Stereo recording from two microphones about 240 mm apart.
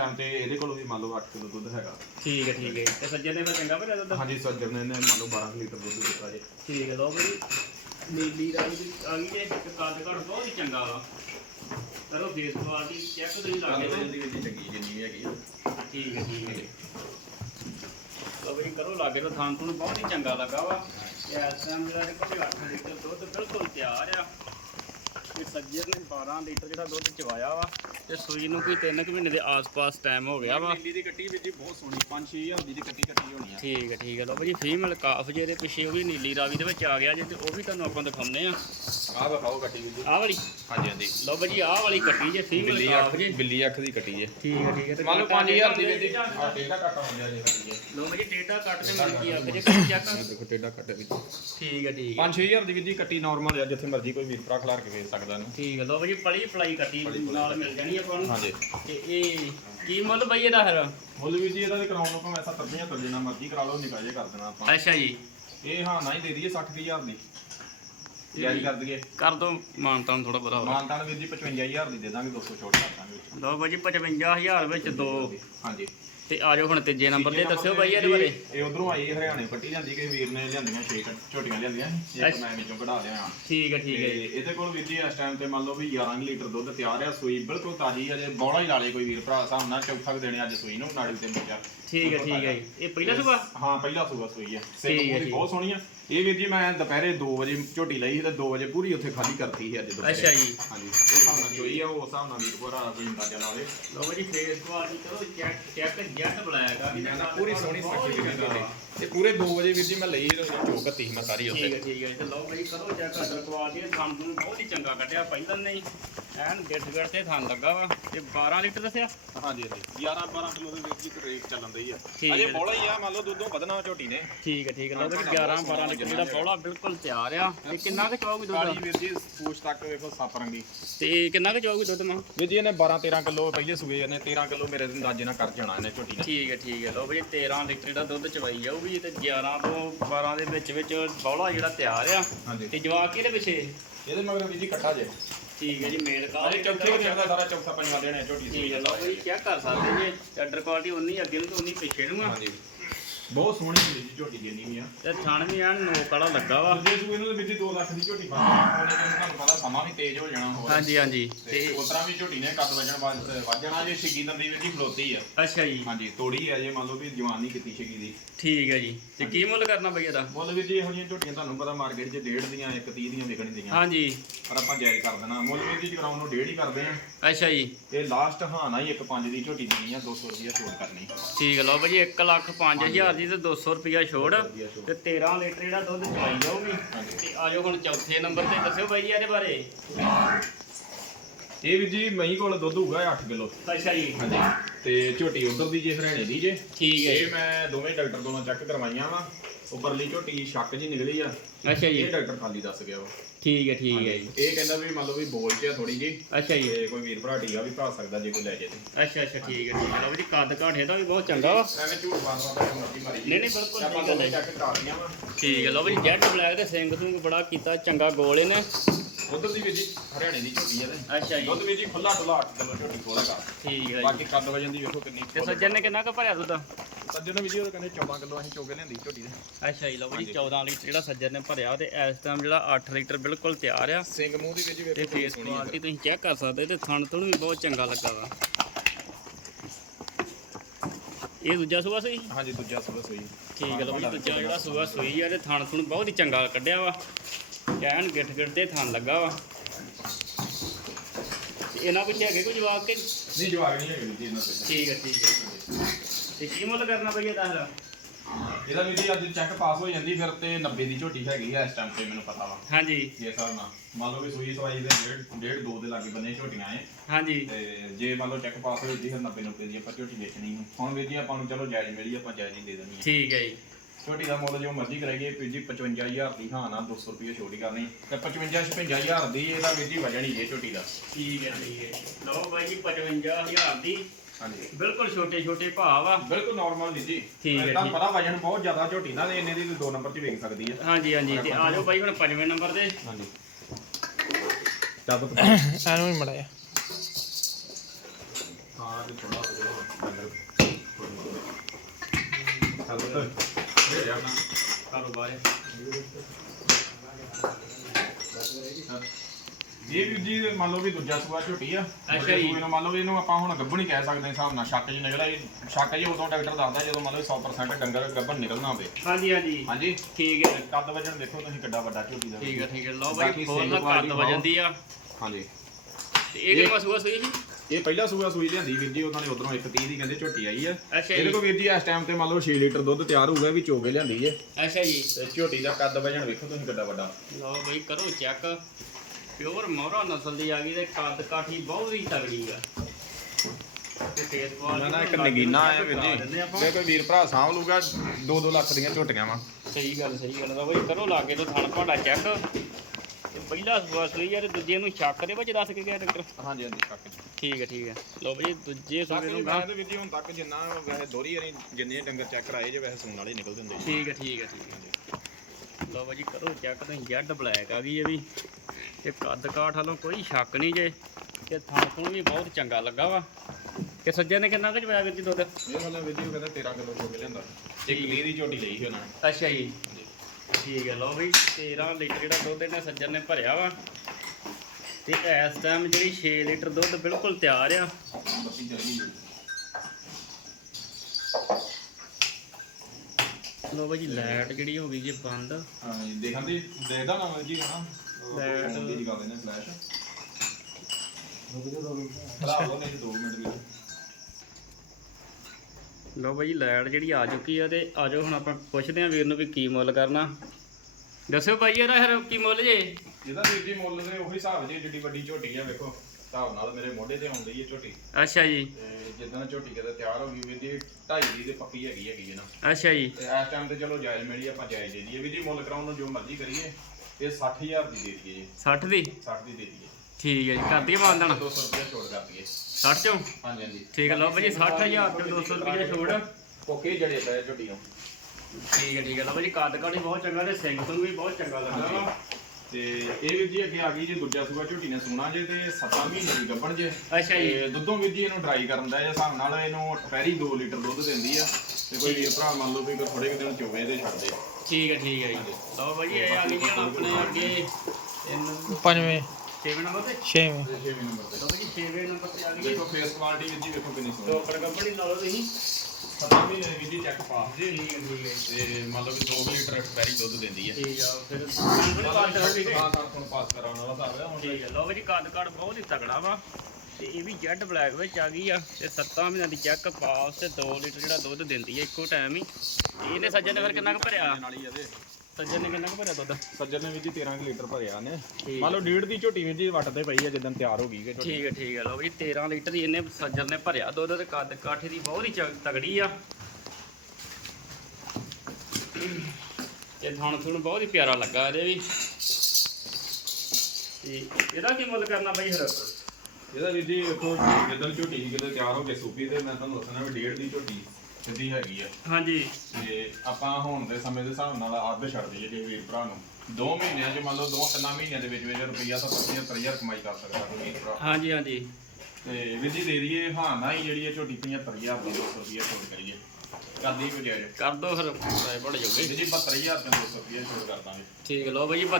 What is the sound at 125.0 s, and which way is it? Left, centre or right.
Speech, left.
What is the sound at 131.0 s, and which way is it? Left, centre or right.
Speech, centre.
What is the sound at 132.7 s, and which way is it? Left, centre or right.
Speech, left.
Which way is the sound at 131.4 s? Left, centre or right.
Right.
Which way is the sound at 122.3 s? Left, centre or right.
Right.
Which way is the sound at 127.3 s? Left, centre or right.
Centre.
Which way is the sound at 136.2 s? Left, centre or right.
Centre.